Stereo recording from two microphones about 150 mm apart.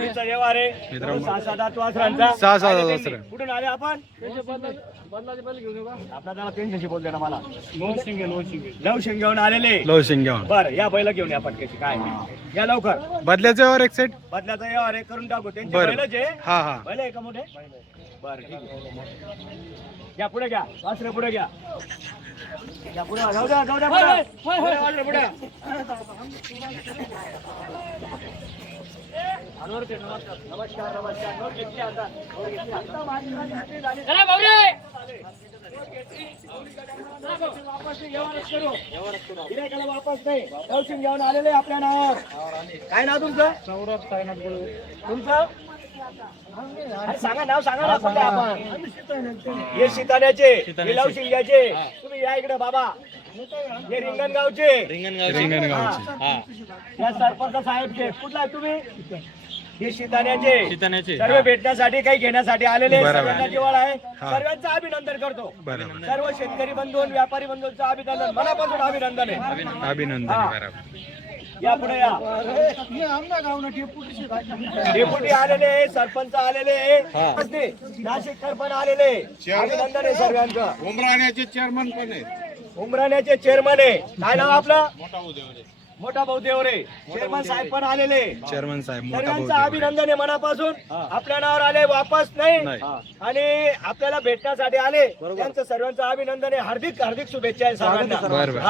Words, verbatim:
व्यवहार आहे सहा सात आठ वासरांचा सहा सात वासर. कुठून आले आपण? आपला त्याला टेन्शनशी बोलते ना मला. लवशिंग घेऊन आलेले लवशिंग घेऊन. बरं या बैल घेऊन या पटकेची काय या लवकर. बदल्याचा व्यवहार एक सेट बदल्याचा व्यवहार एक करून टाकू. त्यांचे बैलच आहे. हा हा बैल आहे का मोठे? बरं ठीक आहे. घ्या पुढे घ्या वासरे पुढे घ्या. पुढे जाऊ द्या जाऊ द्या पुढे पुढे. नमस्कार नमस्कार. नोट घेतली आता वापस नाही. लवशिंग घेऊन आलेले आपल्या नावावर. काय नाव तुमचं? सौरभ साईनाथ गुळे. तुमचं सांगा नाव सांगा ना. आपण हे सीताण्याचे हे लवशिंग्याचे. तुम्ही या इकडे बाबा. हे रिंगणगावचे या सरपंच साहेबचे. कुठला तुम्ही? हे सीताण्याचे सीताण्याचे सर्व भेटण्यासाठी काही घेण्यासाठी आलेले सगळ्यांना जिव्हाळा आहे. सर्वांचं अभिनंदन करतो. सर्व शेतकरी बंधू व्यापारी बंधूंचं अभिनंदन मनापासून अभिनंदन आहे. अभिनंदन. या पुढे या. डेप्युटी आलेले सरपंच आलेले नाशिककर पण आलेले. अभिनंदन आहे सर्वांचं. उमराण्याचे चेअरमन पण आहे. उमराण्याचे चेअरमन आहे. काय नाव आपलं? मोठा भाऊ देवरे. चेअरमन साहेब पण आलेले. चेअरमन साहेब सर्वांचं अभिनंदन आहे मनापासून. आपल्या नावावर आले वापस नाही आणि आपल्याला भेटण्यासाठी आले. त्यांचं सर्वांचं अभिनंदन आहे. हार्दिक हार्दिक शुभेच्छा आहे सर्वांना.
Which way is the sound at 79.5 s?
75° left (ahead or behind).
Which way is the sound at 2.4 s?
20° left (ahead or behind).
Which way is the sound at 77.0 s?
90° left.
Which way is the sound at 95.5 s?
25° left (ahead or behind).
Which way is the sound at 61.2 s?
5° left (ahead or behind).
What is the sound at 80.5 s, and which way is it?
A man's voice, 90° left.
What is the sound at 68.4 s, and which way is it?
A man's voice, 10° left (ahead or behind).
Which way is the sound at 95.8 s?
10° left (ahead or behind).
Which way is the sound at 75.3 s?
55° left (ahead or behind).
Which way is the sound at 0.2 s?
10° left (ahead or behind).